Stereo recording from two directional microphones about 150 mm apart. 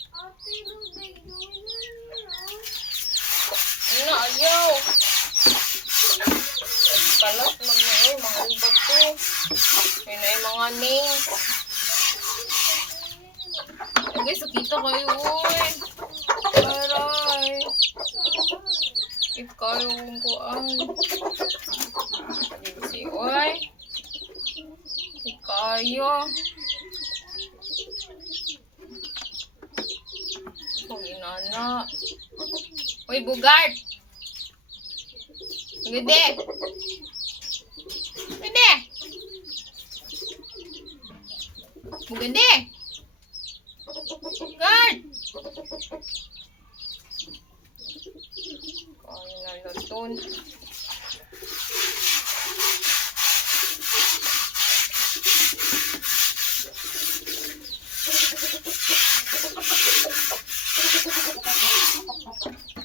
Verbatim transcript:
Ano, ayaw. Kalat man na eh, mga iba po. Yun ay mga names. Okay, sakita kayo, uy. Aray. Ikaw yung kuan. Si uy. Ikayo. Kung inana. Uy, Bugard. Gede. Gede. Bugande. Bugard. Kaya na luton.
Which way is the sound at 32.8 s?
10° left (ahead or behind).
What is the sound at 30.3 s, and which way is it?
Chicken, 20° left (ahead or behind).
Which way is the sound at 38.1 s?
5° left (ahead or behind).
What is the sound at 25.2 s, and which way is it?
Chicken, 15° left (ahead or behind).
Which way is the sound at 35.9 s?
5° left (ahead or behind).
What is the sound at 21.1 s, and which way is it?
Chicken, 20° left (ahead or behind).